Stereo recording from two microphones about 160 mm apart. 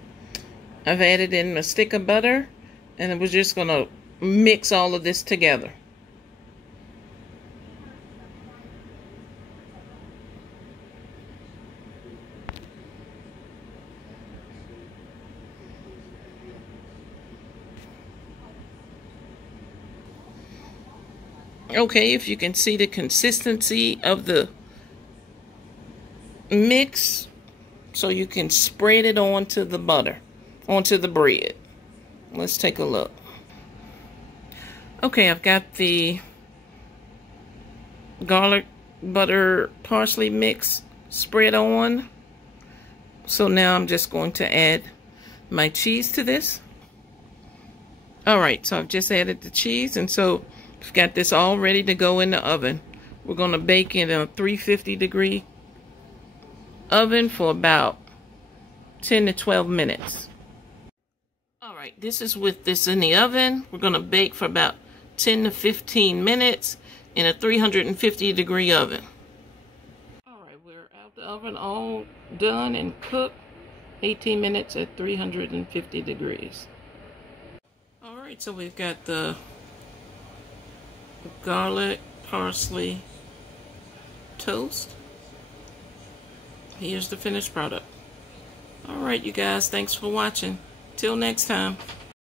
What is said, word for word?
I've added in a stick of butter, and we're just going to mix all of this together. Okay, if you can see the consistency of the mix, so you can spread it onto the butter, onto the bread. Let's take a look. Okay, I've got the garlic butter parsley mix spread on. So now I'm just going to add my cheese to this. Alright, so I've just added the cheese, and so I've got this all ready to go in the oven. We're going to bake in a three fifty degree oven for about ten to twelve minutes. Alright, this is with this in the oven. We're going to bake for about ten to fifteen minutes in a three hundred fifty degree oven. Alright, we're out the oven, all done and cooked. eighteen minutes at three hundred fifty degrees. Alright, so we've got the garlic parsley toast. Here's the finished product. Alright, you guys, thanks for watching. Till next time.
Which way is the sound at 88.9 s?
5° left (ahead or behind).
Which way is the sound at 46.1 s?
15° left (ahead or behind).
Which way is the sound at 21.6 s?
5° left (ahead or behind).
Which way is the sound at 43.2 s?
15° left (ahead or behind).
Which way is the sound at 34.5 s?
15° left (ahead or behind).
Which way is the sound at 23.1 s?
5° left (ahead or behind).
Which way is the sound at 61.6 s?
10° left (ahead or behind).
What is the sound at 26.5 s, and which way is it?
Speech, 5° left (ahead or behind).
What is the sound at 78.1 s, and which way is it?
Speech, 5° left (ahead or behind).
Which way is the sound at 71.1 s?
15° right (ahead or behind).